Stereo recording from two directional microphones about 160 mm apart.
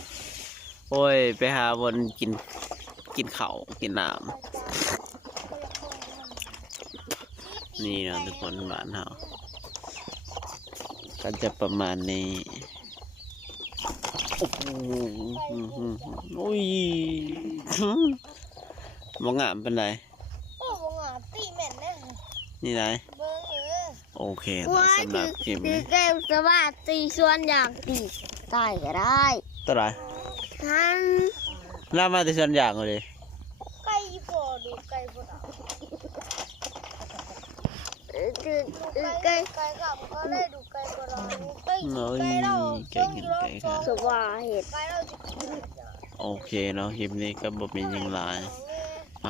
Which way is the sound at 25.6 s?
55° left (ahead or behind).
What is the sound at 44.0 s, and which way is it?
Speech, 60° left (ahead or behind).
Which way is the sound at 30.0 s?
45° right (ahead or behind).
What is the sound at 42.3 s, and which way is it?
A child's voice, 45° right (ahead or behind).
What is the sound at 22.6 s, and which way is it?
Speech, 5° left (ahead or behind).